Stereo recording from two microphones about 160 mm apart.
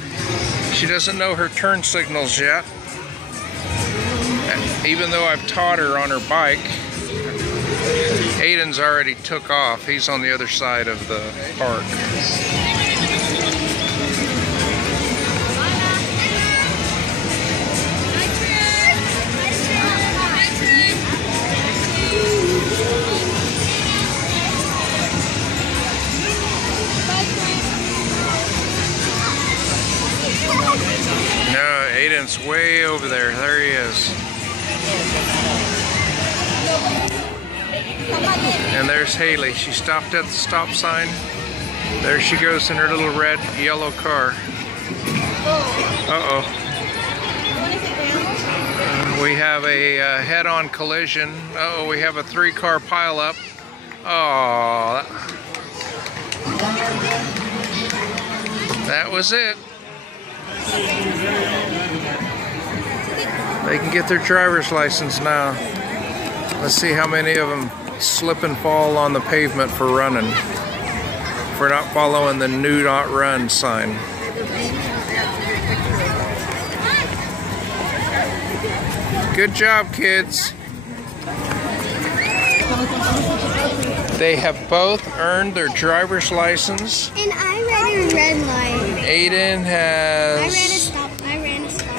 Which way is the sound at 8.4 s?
10° right (ahead or behind).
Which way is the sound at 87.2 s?
60° right (ahead or behind).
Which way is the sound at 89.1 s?
5° right (ahead or behind).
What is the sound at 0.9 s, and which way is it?
Speech, centre (ahead or behind).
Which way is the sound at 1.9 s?
10° right (ahead or behind).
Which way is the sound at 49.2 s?
25° right (ahead or behind).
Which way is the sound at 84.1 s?
10° right (ahead or behind).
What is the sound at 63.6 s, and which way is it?
Speech, centre (ahead or behind).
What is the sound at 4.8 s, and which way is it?
Speech, 25° right (ahead or behind).